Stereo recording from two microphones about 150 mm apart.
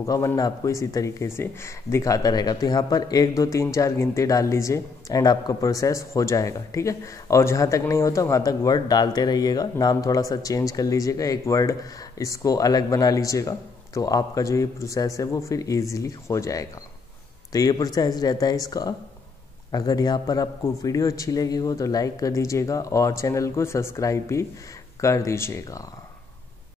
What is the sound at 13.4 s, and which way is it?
A man's voice, 20° left (ahead or behind).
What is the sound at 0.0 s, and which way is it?
Speech, 25° left (ahead or behind).